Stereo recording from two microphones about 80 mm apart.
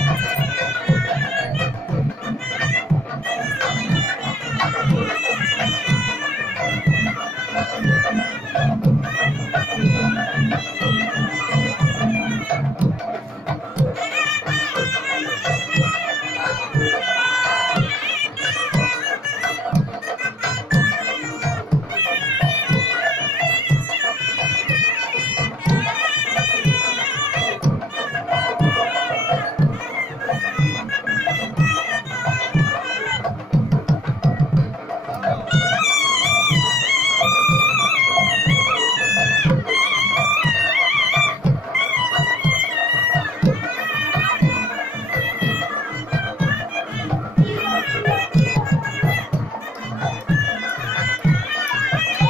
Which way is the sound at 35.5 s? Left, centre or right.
Centre.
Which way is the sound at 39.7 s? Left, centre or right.
Centre.